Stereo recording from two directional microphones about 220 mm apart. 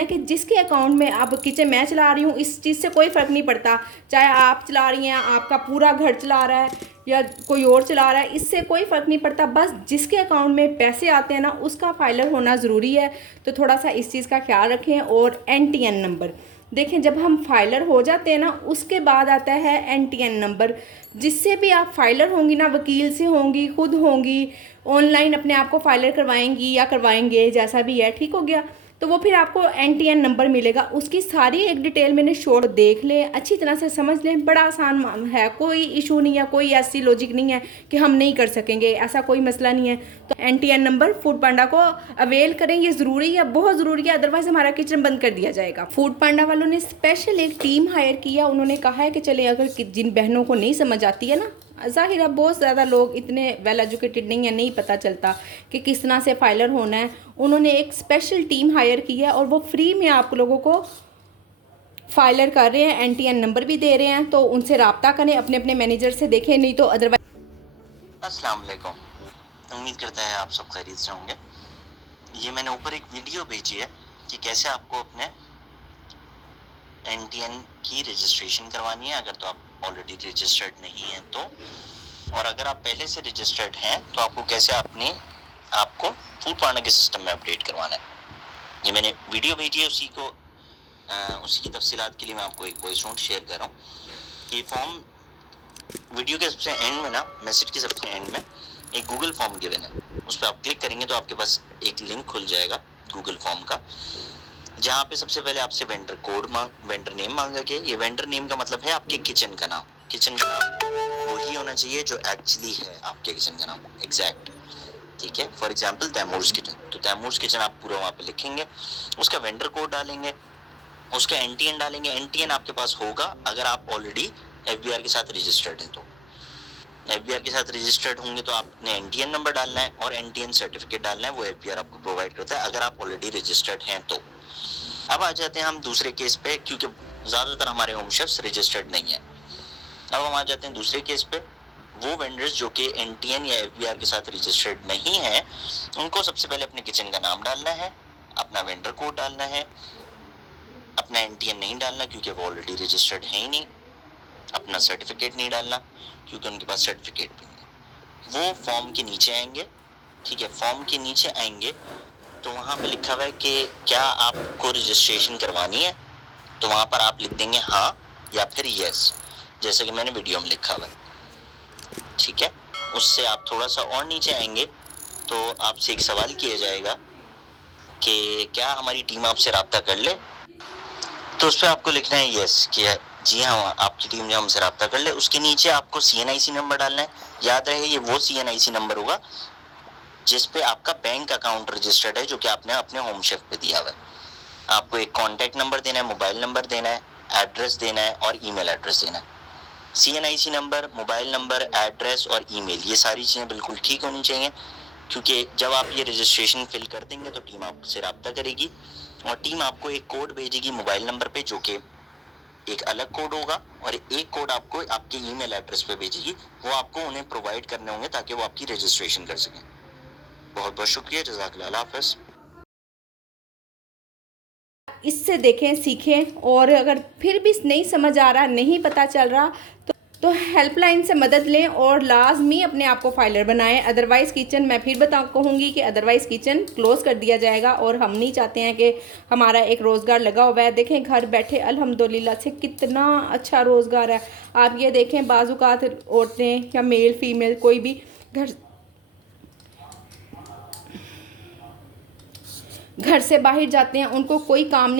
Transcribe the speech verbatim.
कि जिसके अकाउंट में अब किचन मैं चला रही हूँ, इस चीज़ से कोई फ़र्क नहीं पड़ता, चाहे आप चला रही हैं, आपका पूरा घर चला रहा है या कोई और चला रहा है, इससे कोई फ़र्क नहीं पड़ता। बस जिसके अकाउंट में पैसे आते हैं ना, उसका फाइलर होना ज़रूरी है। तो थोड़ा सा इस चीज़ का ख्याल रखें। और एन टी एन नंबर देखें, जब हम फाइलर हो जाते हैं ना, उसके बाद आता है एन टी एन नंबर। जिससे भी आप फाइलर होंगी ना, वकील से होंगी, खुद होंगी, ऑनलाइन अपने आप को फाइलर करवाएंगी या करवाएंगे, जैसा भी है, ठीक हो गया। तो वो फिर आपको एन टी एन नंबर मिलेगा। उसकी सारी एक डिटेल मैंने शॉर्ट देख लें, अच्छी तरह से समझ लें। बड़ा आसान है, कोई इशू नहीं है, कोई ऐसी लॉजिक नहीं है कि हम नहीं कर सकेंगे, ऐसा कोई मसला नहीं है। तो N T N number food पांडा को अवेल करें, ये ज़रूरी है, बहुत ज़रूरी है, अदरवाइज़ हमारा किचन बंद कर दिया जाएगा। फूड पांडा वालों ने स्पेशल एक टीम हायर किया। उन्होंने कहा है कि चले अगर जिन बहनों को नहीं समझ आती है ना, ज़ाहिर है बहुत ज़्यादा लोग इतने वेल एजुकेटेड नहीं है, नहीं पता चलता कि किस तरह से फाइलर होना है। उन्होंने एक स्पेशल टीम हायर की है और वो फ्री में आप लोगों को फाइलर कर रहे हैं, एन टी एन नंबर भी दे रहे हैं। तो उनसे रब्ता करें, अपने अपने मैनेजर से देखें, नहीं तो अदरवाइज। अस्सलाम वालेकुम, उम्मीद करता है आप सब खैरियत से होंगे। ये मैंने ऊपर एक वीडियो भेजी है कि कैसे आपको अपने एन टी एन की रजिस्ट्रेशन करवानी है, अगर तो आप ऑलरेडी रजिस्टर्ड नहीं है तो, और अगर आप पहले से रजिस्टर्ड हैं तो आपको कैसे अपने आपको फूड पांडा के सिस्टम में अपडेट करवाना है। ये मैंने वीडियो भेजी है, उसी को आ, उसी की तफसीलात के लिए मैं आपको एक वॉइस नोट शेयर कर रहा हूँ कि फॉर्म वीडियो के सबसे एंड में ना, मैसेज के सबसे एंड में एक गूगल फॉर्म गिवन है। उस पर आप क्लिक करेंगे तो आपके पास एक लिंक खुल जाएगा गूगल फॉर्म का, जहाँ पे सबसे पहले आपसे वेंडर कोड मांग वेंडर नेम मांगा गया। ये वेंडर नेम का मतलब है आपके किचन का नाम। किचन का नाम वही होना चाहिए जो एक्चुअली है आपके किचन का नाम, एग्जैक्ट, ठीक है। फॉर एग्जांपल तैमूर्स किचन, तो तैमूर्स किचन आप पूरा वहाँ पे लिखेंगे, उसका वेंडर कोड डालेंगे, उसका एन टी एन डालेंगे। एन टी एन आपके पास होगा अगर आप ऑलरेडी एफ बी आर के साथ रजिस्टर्ड हैं। तो एफ बी आर के साथ रजिस्टर्ड होंगे तो आपने एन टी एन नंबर डालना है और एन टी एन सर्टिफिकेट डालना है, वो एफ बी आर आपको प्रोवाइड करता है अगर आप ऑलरेडी रजिस्टर्ड हैं तो। अब आ जाते हैं हम दूसरे केस पे, क्योंकि ज़्यादातर हमारे होम शेफ्स रजिस्टर्ड नहीं है। अब हम आ जाते हैं दूसरे केस पे। वो वेंडर्स जो कि एन टी एन या एफ बी आर के साथ रजिस्टर्ड नहीं है, उनको सबसे पहले अपने किचन का नाम डालना है, अपना वेंडर कोड डालना है, अपना एन टी एन नहीं डालना क्योंकि वो ऑलरेडी रजिस्टर्ड है ही नहीं, अपना सर्टिफिकेट नहीं डालना क्योंकि उनके पास सर्टिफिकेट भी नहीं। वो फॉर्म के नीचे आएंगे, ठीक है, फॉर्म के नीचे आएंगे तो वहाँ पे लिखा हुआ है कि क्या आपको रजिस्ट्रेशन करवानी है, तो वहाँ पर आप लिख देंगे हाँ या फिर यस, जैसे कि मैंने वीडियो में लिखा हुआ है, ठीक है। उससे आप थोड़ा सा और नीचे आएंगे तो आपसे एक सवाल किया जाएगा कि क्या हमारी टीम आपसे रब्ता कर ले, तो उस पर आपको लिखना है यस, कि जी हाँ आपकी टीम जो हमसे रब्ता कर ले। उसके नीचे आपको सी एन आई सी नंबर डालना है। याद रहे ये वो सी एन आई सी नंबर होगा जिस पे आपका बैंक अकाउंट रजिस्टर्ड है, जो कि आपने अपने होम शेफ पे दिया हुआ है। आपको एक कॉन्टैक्ट नंबर देना है, मोबाइल नंबर देना है, एड्रेस देना है और ईमेल एड्रेस देना है। सी एन आई सी नंबर, मोबाइल नंबर, एड्रेस और ईमेल, ये सारी चीज़ें बिल्कुल ठीक होनी चाहिए, क्योंकि जब आप ये रजिस्ट्रेशन फिल कर देंगे तो टीम आपसे रब्ता करेगी और टीम आपको एक कोड भेजेगी मोबाइल नंबर पे, जो कि एक अलग कोड होगा, और एक कोड आपको आपके ईमेल एड्रेस पे भेजेगी। वो आपको उन्हें प्रोवाइड करने होंगे ताकि वो आपकी रजिस्ट्रेशन कर सकें। बहुत बहुत शुक्रिया, जज़ाकल्लाह, अल्लाह हाफ़िज़। इससे देखें, सीखें, और अगर फिर भी नहीं समझ आ रहा, नहीं पता चल रहा तो तो हेल्पलाइन से मदद लें और लाजमी अपने आप को फाइलर बनाएं। अदरवाइज़ किचन, मैं फिर बता कहूँगी कि अदरवाइज़ किचन क्लोज़ कर दिया जाएगा और हम नहीं चाहते हैं कि हमारा एक रोज़गार लगा हुआ है। देखें घर बैठे अल्हम्दुलिल्लाह से कितना अच्छा रोज़गार है। आप ये देखें, बाज़-औक़ात औरतें या मेल फीमेल कोई भी घर घर से बाहर जाते हैं, उनको कोई काम नहीं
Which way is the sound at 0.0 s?
35° right (ahead or behind).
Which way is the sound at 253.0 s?
40° right (ahead or behind).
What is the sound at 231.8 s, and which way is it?
A woman's voice, 40° right (ahead or behind).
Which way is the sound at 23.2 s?
35° right (ahead or behind).